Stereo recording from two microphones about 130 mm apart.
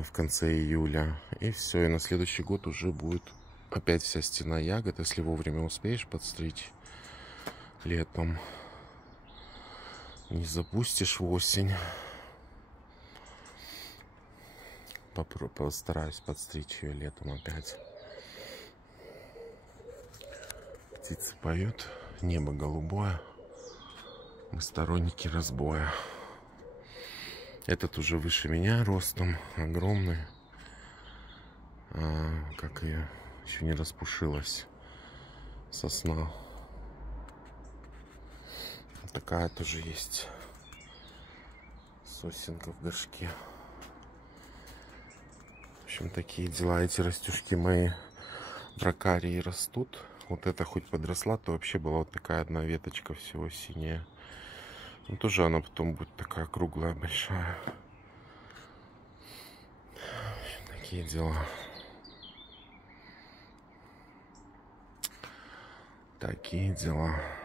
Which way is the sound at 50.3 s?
10° right (ahead or behind).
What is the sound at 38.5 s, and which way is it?
Speech, 25° left (ahead or behind).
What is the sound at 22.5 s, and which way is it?
Speech, 5° right (ahead or behind).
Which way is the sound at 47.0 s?
20° left (ahead or behind).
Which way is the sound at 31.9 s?
20° left (ahead or behind).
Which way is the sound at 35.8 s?
40° left (ahead or behind).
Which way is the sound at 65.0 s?
Centre (ahead or behind).